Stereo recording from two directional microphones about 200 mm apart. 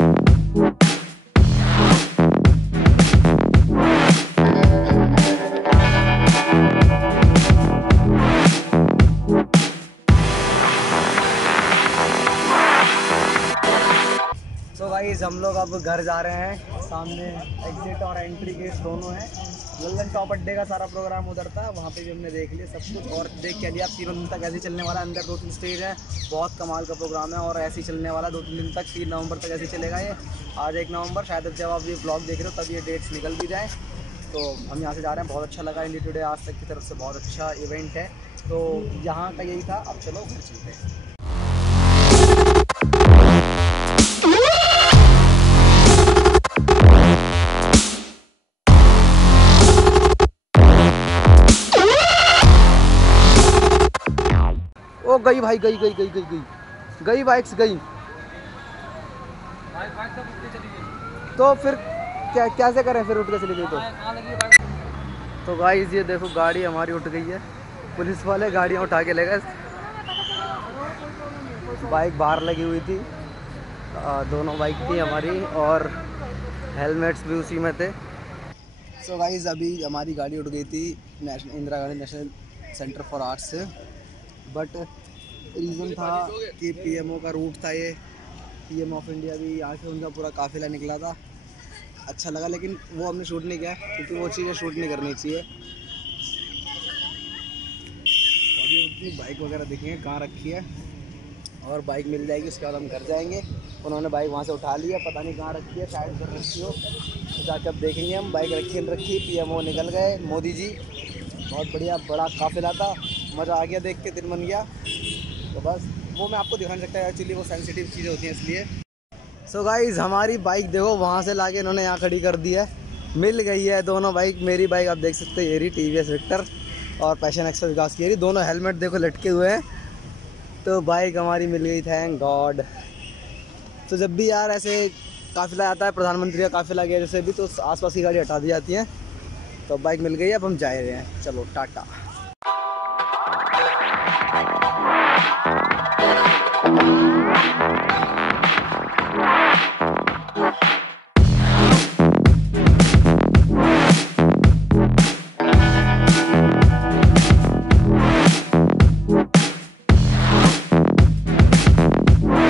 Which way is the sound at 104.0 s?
10° right (ahead or behind).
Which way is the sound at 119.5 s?
5° left (ahead or behind).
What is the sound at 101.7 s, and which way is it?
Speech, 45° right (ahead or behind).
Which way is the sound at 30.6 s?
20° right (ahead or behind).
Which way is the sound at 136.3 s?
20° left (ahead or behind).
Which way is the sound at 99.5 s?
50° right (ahead or behind).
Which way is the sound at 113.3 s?
30° right (ahead or behind).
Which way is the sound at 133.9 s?
25° left (ahead or behind).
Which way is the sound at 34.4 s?
20° right (ahead or behind).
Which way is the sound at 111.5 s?
25° right (ahead or behind).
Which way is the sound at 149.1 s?
Centre (ahead or behind).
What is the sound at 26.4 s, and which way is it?
Speech, 15° right (ahead or behind).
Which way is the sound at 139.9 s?
10° left (ahead or behind).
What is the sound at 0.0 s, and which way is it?
Music, centre (ahead or behind).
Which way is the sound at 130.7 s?
5° left (ahead or behind).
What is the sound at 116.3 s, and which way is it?
Speech, 45° right (ahead or behind).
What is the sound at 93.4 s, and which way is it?
Speech, 50° right (ahead or behind).